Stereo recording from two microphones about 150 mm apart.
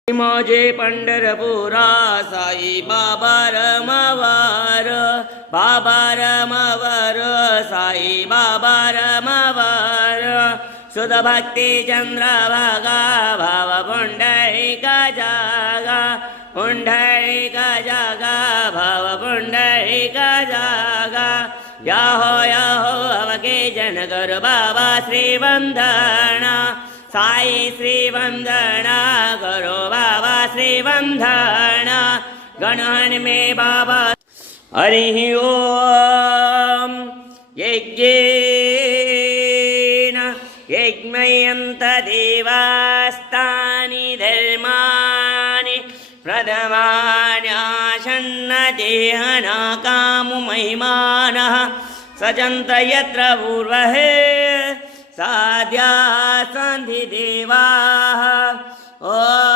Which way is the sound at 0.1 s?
15° left (ahead or behind).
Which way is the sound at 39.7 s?
15° right (ahead or behind).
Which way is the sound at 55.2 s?
10° left (ahead or behind).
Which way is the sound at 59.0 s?
25° left (ahead or behind).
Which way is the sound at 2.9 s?
20° left (ahead or behind).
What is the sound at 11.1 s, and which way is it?
Chant, 15° left (ahead or behind).